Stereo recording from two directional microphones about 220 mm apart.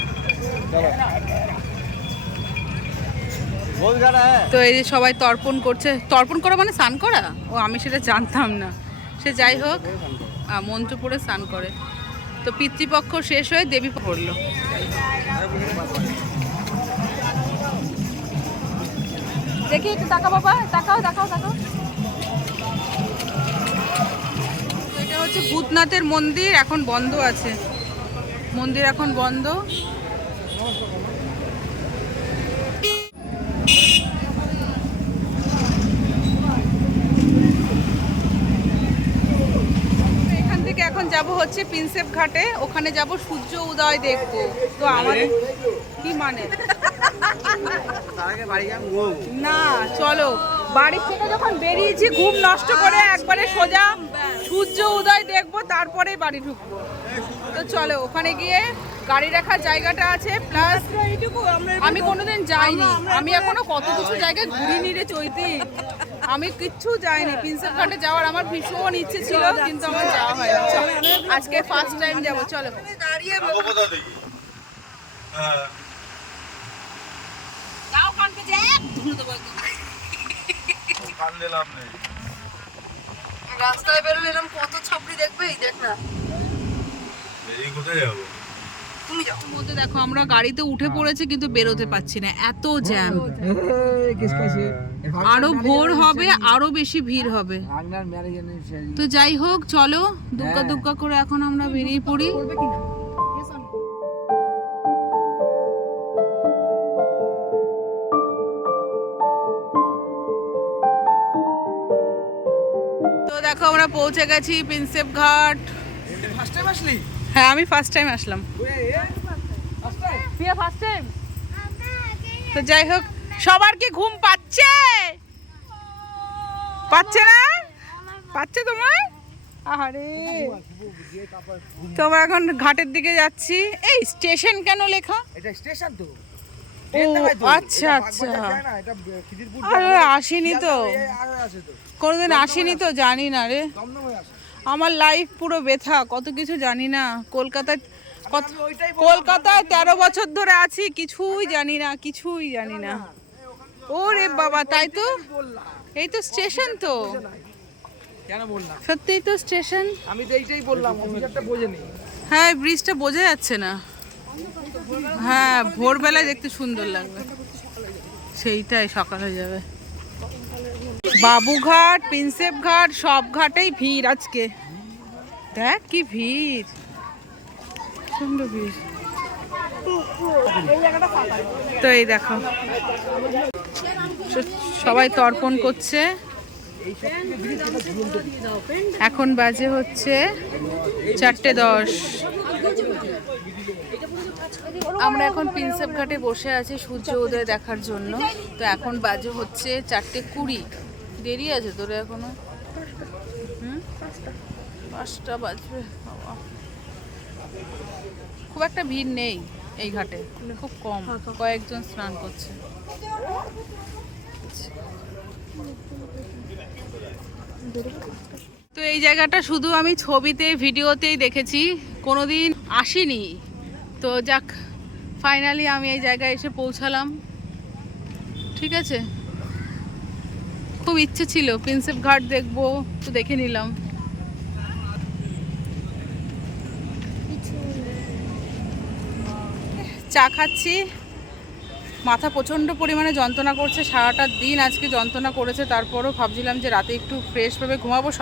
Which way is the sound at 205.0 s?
Centre (ahead or behind).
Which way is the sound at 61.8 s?
5° right (ahead or behind).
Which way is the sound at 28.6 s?
10° right (ahead or behind).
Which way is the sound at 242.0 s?
Centre (ahead or behind).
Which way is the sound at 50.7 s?
10° right (ahead or behind).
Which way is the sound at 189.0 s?
5° right (ahead or behind).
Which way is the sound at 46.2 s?
10° right (ahead or behind).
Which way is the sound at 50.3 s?
15° left (ahead or behind).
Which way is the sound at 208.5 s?
Centre (ahead or behind).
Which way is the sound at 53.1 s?
10° right (ahead or behind).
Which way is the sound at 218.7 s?
Centre (ahead or behind).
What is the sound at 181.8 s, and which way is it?
Speech, 10° right (ahead or behind).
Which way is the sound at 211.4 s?
5° right (ahead or behind).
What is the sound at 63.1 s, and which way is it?
Speech, 5° right (ahead or behind).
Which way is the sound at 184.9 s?
5° right (ahead or behind).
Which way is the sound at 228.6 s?
Centre (ahead or behind).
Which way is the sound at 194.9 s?
5° right (ahead or behind).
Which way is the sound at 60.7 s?
30° left (ahead or behind).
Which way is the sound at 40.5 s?
Centre (ahead or behind).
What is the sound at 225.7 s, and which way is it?
Speech, 10° right (ahead or behind).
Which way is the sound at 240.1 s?
Centre (ahead or behind).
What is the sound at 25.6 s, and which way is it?
Speech, centre (ahead or behind).